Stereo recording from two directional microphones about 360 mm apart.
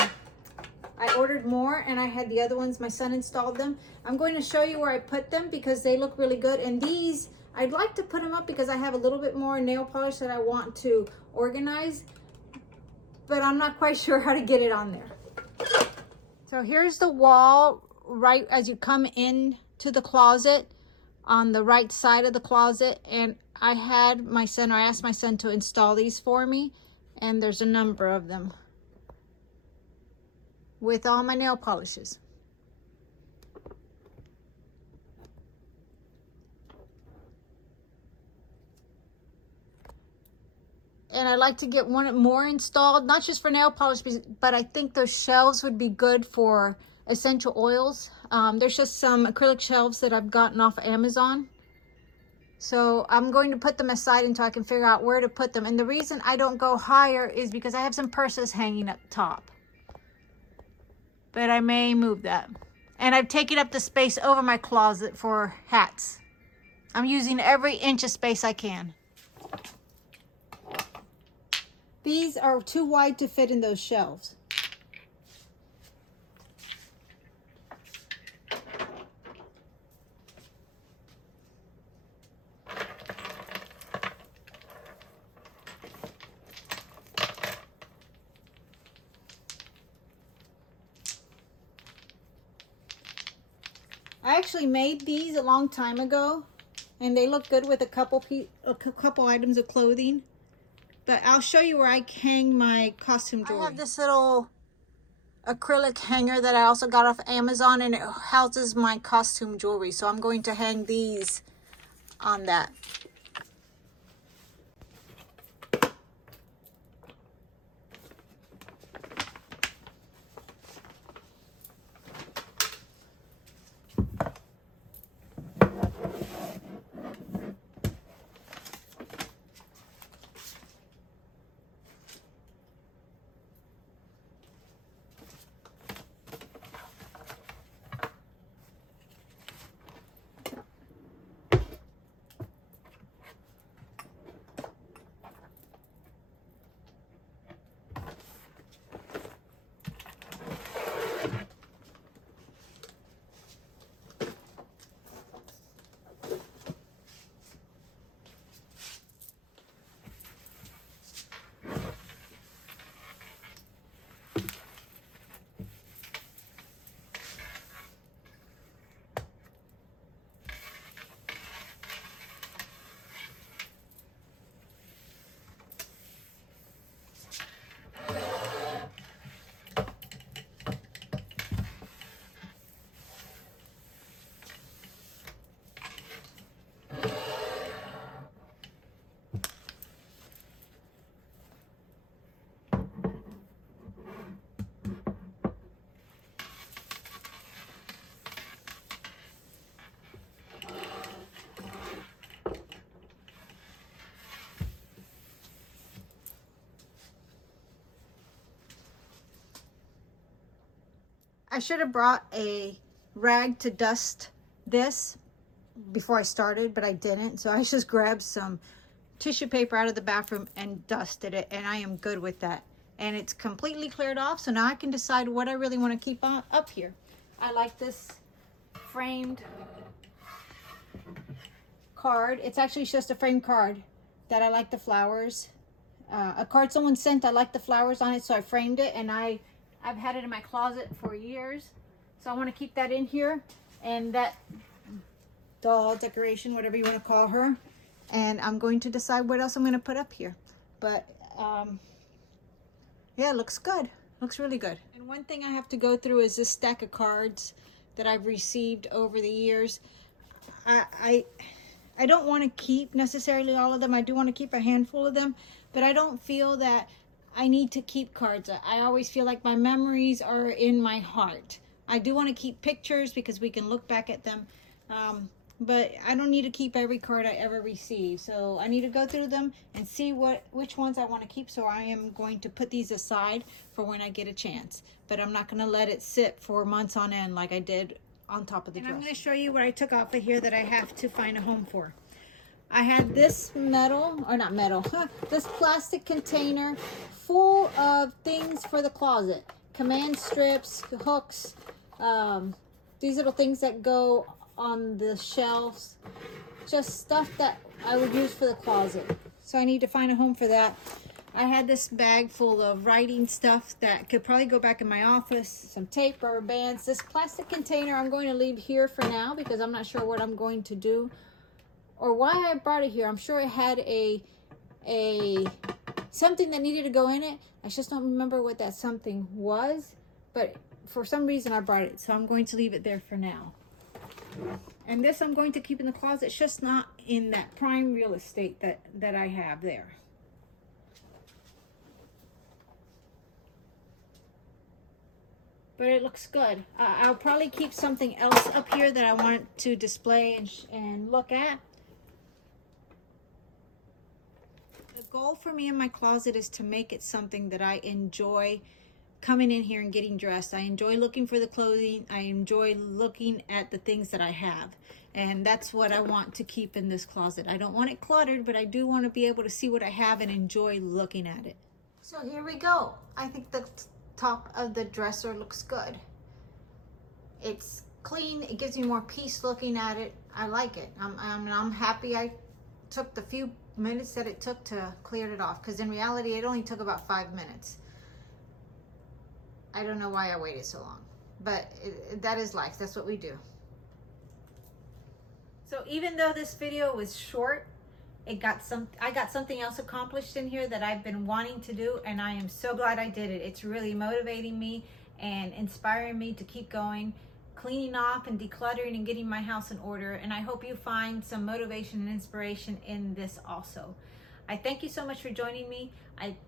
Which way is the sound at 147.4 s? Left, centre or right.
Centre.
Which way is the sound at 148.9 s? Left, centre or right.
Centre.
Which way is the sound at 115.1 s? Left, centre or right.
Centre.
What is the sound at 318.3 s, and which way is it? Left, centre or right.
A woman's voice, centre.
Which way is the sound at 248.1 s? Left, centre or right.
Centre.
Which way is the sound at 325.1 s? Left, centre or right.
Centre.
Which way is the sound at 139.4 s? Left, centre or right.
Centre.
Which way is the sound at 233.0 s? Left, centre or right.
Left.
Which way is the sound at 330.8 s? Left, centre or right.
Centre.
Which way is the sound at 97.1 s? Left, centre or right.
Left.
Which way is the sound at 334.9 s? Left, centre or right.
Left.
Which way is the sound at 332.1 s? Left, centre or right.
Left.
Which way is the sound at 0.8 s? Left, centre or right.
Centre.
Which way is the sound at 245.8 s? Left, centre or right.
Left.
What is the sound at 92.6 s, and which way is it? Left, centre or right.
Computer keyboard, centre.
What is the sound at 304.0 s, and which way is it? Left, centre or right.
A woman's voice, centre.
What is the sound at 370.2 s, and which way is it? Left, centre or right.
Speech, left.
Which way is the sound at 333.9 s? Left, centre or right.
Centre.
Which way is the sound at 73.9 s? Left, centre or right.
Left.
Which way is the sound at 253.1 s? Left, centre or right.
Centre.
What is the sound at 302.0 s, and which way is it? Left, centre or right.
A woman's voice, centre.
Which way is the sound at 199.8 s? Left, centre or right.
Centre.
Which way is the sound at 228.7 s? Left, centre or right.
Centre.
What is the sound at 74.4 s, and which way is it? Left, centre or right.
Coin, centre.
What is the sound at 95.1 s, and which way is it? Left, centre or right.
Speech, centre.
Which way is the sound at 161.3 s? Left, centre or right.
Centre.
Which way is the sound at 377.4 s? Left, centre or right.
Centre.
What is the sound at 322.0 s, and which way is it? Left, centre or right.
A woman's voice, centre.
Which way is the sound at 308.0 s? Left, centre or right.
Centre.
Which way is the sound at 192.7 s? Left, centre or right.
Centre.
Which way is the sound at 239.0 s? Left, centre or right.
Centre.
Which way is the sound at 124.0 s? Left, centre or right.
Centre.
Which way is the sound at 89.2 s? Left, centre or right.
Centre.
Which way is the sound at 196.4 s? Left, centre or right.
Centre.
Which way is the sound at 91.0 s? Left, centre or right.
Centre.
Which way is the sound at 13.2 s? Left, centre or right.
Centre.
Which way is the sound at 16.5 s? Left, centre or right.
Centre.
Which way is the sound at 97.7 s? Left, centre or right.
Centre.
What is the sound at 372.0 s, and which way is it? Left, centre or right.
A woman's voice, centre.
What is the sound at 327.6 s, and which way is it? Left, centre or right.
A woman's voice, centre.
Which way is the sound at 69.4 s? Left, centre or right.
Centre.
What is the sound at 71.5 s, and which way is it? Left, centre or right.
Finger snapping, centre.